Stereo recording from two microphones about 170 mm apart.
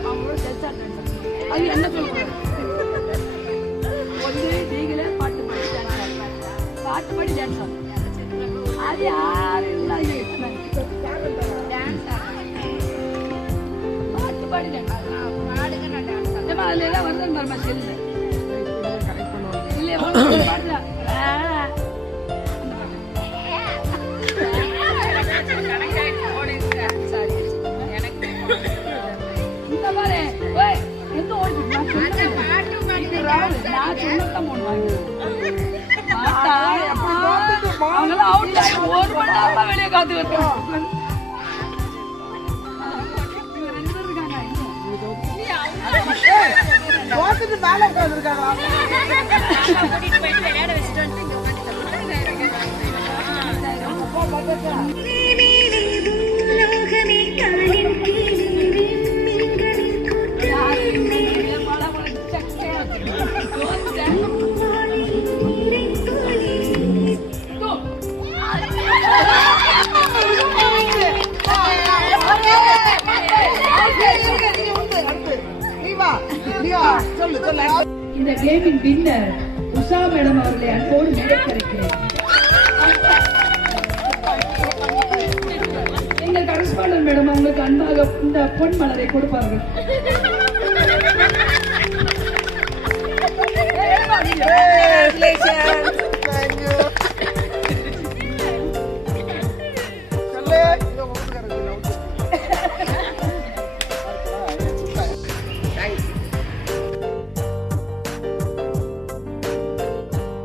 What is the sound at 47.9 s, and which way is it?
Speech, centre (ahead or behind).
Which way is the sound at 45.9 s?
Centre (ahead or behind).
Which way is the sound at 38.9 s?
Centre (ahead or behind).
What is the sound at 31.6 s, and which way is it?
Music, 75° right (ahead or behind).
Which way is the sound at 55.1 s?
60° left (ahead or behind).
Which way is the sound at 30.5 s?
5° left (ahead or behind).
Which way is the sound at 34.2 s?
Centre (ahead or behind).